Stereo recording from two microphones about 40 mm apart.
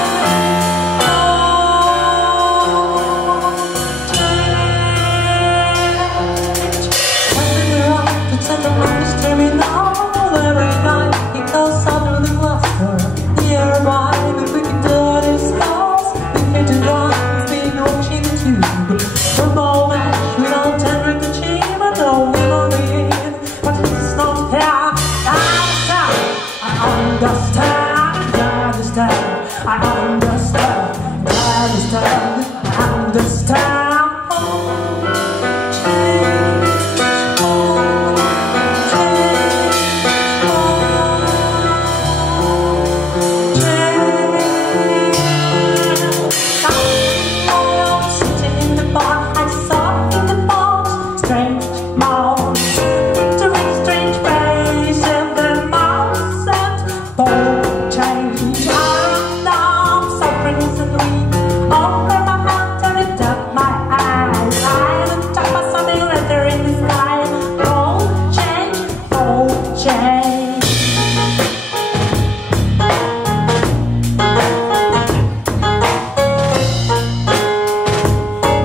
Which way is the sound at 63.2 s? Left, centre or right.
Centre.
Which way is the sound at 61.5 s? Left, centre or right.
Left.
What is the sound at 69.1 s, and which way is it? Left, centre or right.
Music, centre.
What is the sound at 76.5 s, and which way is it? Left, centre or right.
Music, centre.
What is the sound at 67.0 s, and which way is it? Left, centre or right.
Music, left.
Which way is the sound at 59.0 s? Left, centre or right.
Centre.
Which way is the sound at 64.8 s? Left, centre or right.
Left.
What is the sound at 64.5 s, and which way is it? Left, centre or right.
Music, centre.